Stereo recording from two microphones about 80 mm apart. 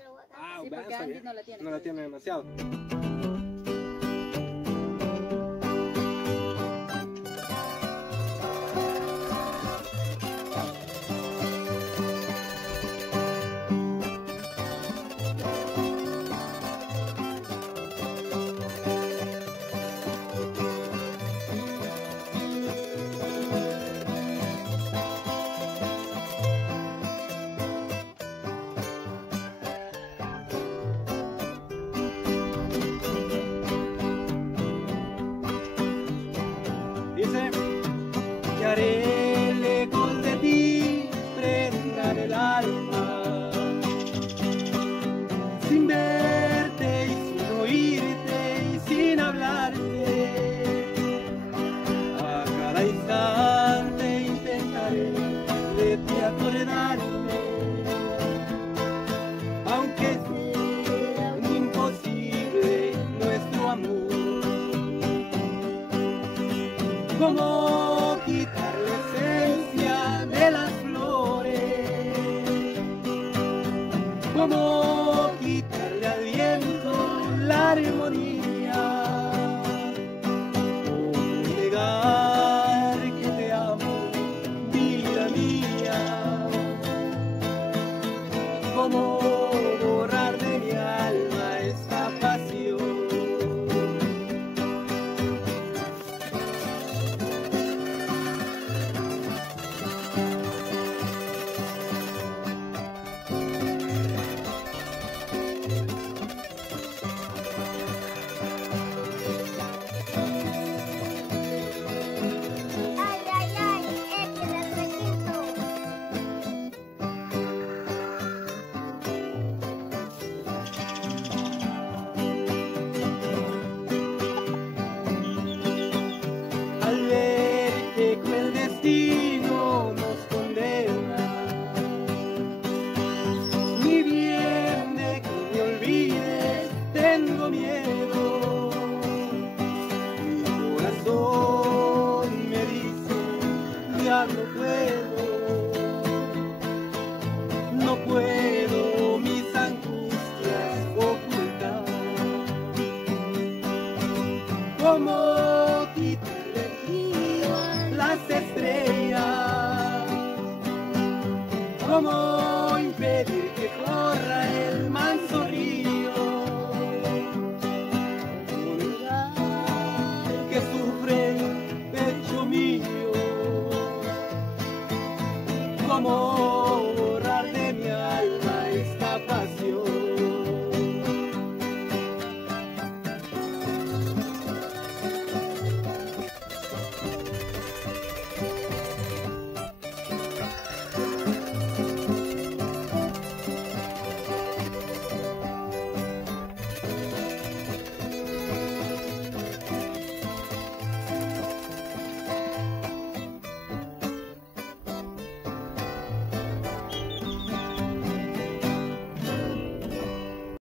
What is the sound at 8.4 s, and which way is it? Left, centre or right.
Music, right.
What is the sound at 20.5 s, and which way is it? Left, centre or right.
Music, right.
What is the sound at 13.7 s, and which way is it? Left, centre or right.
Music, right.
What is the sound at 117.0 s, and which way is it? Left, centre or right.
Music, right.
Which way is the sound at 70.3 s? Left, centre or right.
Centre.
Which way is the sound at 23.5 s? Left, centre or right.
Right.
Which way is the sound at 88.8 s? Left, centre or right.
Centre.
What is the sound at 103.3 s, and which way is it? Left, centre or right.
Music, centre.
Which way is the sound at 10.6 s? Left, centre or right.
Centre.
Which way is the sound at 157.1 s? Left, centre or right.
Centre.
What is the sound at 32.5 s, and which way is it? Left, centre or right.
Music, centre.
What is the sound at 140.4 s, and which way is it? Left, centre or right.
Music, centre.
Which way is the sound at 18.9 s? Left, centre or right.
Centre.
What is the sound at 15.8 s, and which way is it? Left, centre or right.
Music, centre.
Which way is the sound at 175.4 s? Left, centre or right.
Centre.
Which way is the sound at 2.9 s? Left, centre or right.
Centre.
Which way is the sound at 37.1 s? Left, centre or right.
Centre.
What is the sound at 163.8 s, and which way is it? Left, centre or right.
Music, centre.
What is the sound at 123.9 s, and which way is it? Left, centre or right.
Music, centre.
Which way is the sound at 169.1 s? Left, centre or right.
Right.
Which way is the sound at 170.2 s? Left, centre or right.
Centre.